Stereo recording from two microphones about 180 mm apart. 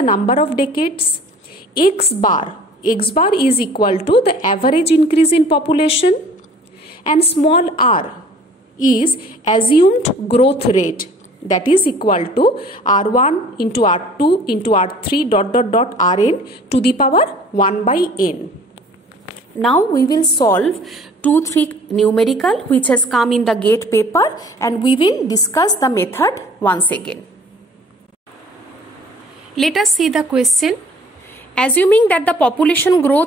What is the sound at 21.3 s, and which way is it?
A woman's voice, 15° left (ahead or behind).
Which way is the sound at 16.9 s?
30° left (ahead or behind).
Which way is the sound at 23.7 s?
15° left (ahead or behind).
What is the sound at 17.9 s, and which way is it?
A woman's voice, 50° left (ahead or behind).